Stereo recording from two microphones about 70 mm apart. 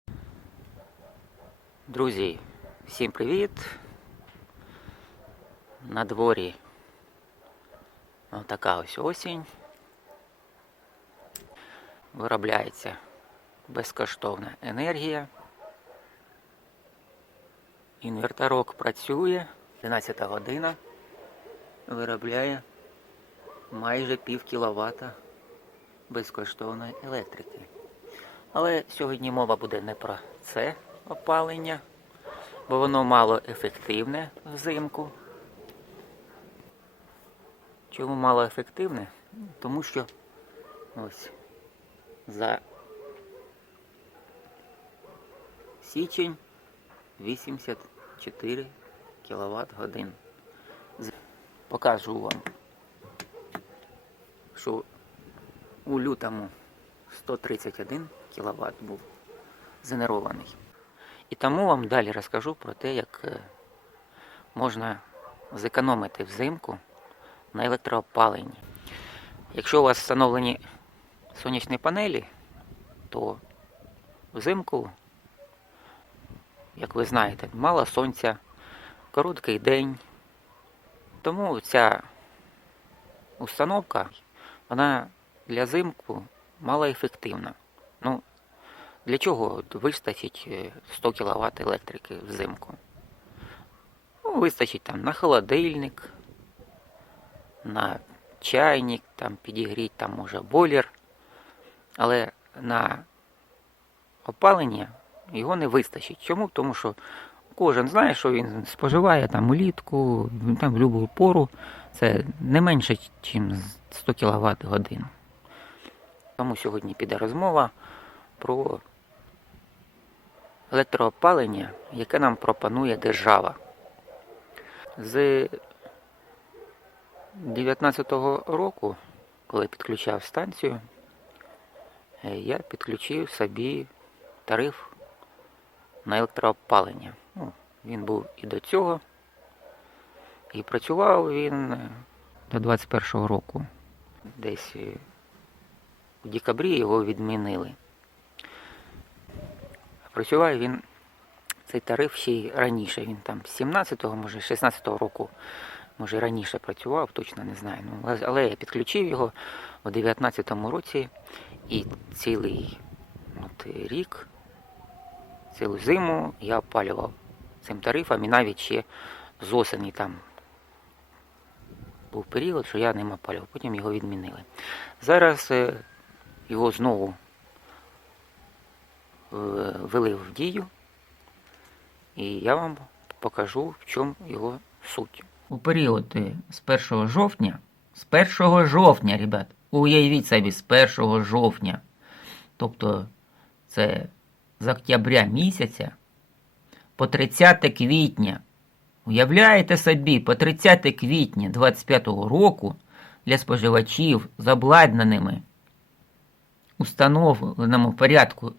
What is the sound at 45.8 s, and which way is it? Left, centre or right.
Speech, left.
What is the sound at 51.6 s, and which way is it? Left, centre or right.
Speech, left.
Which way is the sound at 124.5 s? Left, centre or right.
Centre.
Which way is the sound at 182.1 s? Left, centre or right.
Centre.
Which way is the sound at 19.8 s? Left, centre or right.
Left.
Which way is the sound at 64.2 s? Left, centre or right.
Centre.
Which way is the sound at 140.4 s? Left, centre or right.
Centre.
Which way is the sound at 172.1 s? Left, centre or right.
Centre.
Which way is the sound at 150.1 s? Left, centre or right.
Centre.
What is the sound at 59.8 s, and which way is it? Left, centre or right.
Speech, left.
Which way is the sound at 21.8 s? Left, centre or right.
Left.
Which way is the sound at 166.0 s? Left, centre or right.
Centre.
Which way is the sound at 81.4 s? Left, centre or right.
Centre.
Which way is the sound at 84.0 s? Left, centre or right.
Centre.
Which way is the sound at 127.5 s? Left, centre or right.
Centre.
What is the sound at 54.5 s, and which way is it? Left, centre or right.
Speech, left.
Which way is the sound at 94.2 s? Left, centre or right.
Centre.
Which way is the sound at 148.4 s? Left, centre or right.
Centre.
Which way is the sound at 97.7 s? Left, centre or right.
Centre.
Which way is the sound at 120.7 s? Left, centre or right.
Centre.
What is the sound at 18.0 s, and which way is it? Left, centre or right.
Speech, left.